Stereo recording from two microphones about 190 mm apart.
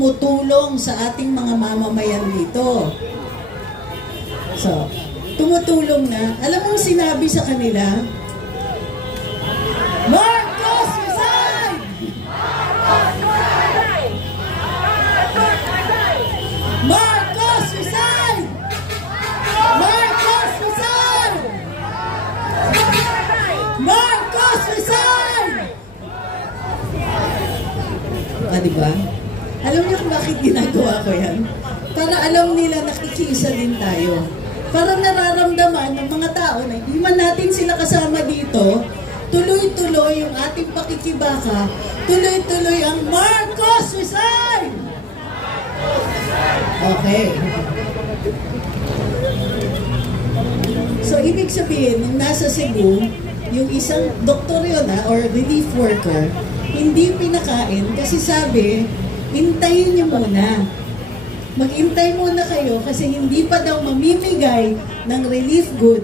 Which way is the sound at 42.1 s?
50° left (ahead or behind).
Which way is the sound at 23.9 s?
45° left (ahead or behind).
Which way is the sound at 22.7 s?
55° right (ahead or behind).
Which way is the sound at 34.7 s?
45° left (ahead or behind).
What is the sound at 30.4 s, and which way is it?
Music, 45° left (ahead or behind).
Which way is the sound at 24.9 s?
50° left (ahead or behind).